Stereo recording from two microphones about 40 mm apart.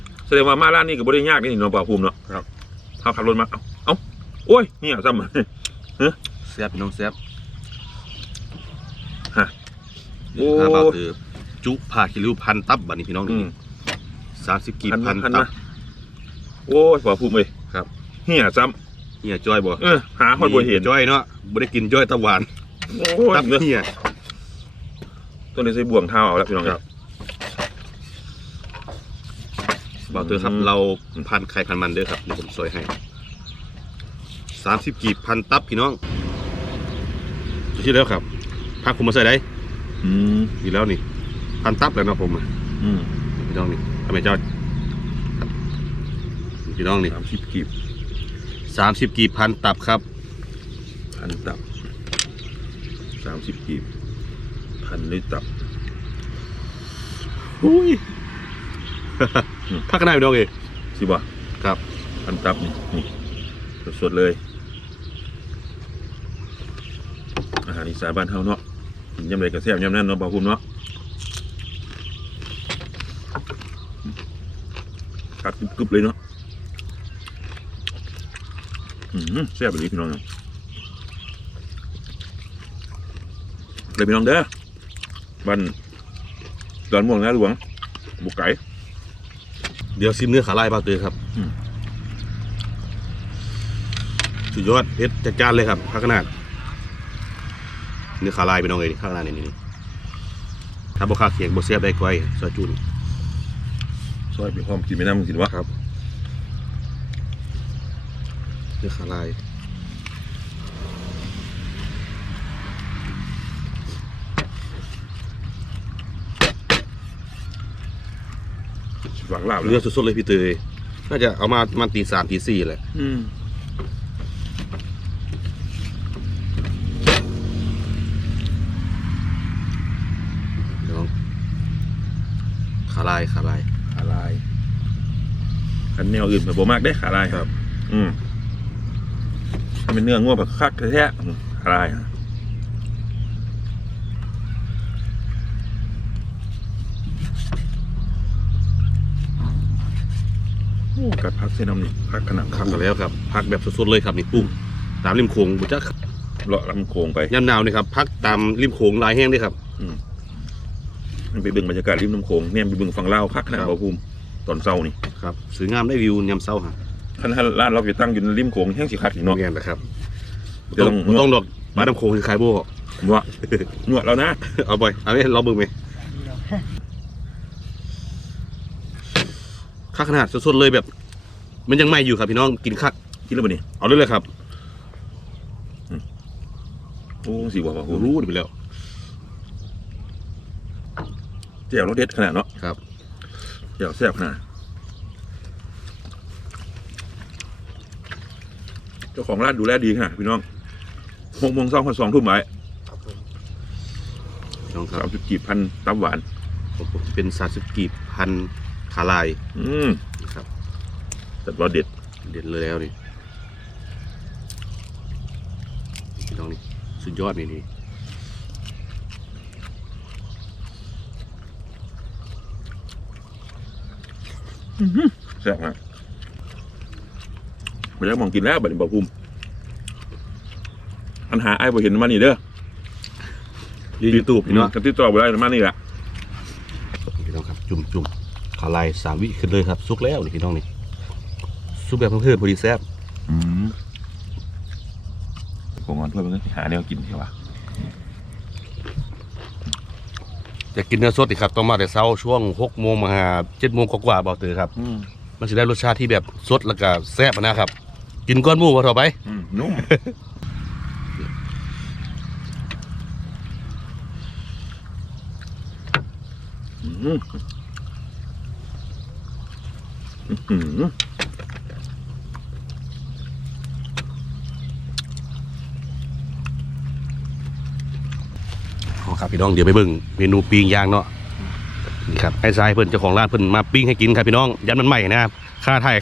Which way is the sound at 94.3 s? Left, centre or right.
Centre.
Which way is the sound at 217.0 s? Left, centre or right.
Centre.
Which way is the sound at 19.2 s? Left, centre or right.
Centre.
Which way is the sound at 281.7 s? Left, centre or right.
Centre.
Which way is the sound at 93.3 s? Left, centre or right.
Centre.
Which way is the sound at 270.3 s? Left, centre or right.
Left.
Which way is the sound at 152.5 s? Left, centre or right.
Centre.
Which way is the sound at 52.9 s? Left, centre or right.
Left.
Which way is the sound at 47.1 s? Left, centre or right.
Left.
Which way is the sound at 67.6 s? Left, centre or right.
Left.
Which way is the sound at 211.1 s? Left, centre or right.
Left.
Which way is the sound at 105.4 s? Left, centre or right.
Centre.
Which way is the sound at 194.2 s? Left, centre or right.
Centre.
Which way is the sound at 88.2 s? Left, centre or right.
Left.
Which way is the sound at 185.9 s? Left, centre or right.
Left.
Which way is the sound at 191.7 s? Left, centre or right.
Left.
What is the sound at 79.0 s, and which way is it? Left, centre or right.
Pig, centre.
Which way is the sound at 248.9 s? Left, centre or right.
Centre.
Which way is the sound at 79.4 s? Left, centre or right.
Left.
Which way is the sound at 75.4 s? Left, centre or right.
Centre.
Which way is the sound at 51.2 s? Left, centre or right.
Centre.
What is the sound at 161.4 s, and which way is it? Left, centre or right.
Speech, left.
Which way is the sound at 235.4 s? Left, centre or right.
Centre.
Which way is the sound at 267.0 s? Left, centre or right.
Left.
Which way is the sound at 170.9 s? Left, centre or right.
Left.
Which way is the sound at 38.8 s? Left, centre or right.
Centre.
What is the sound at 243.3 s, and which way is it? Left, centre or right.
Speech, centre.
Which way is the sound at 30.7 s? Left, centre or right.
Centre.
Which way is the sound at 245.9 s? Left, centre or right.
Left.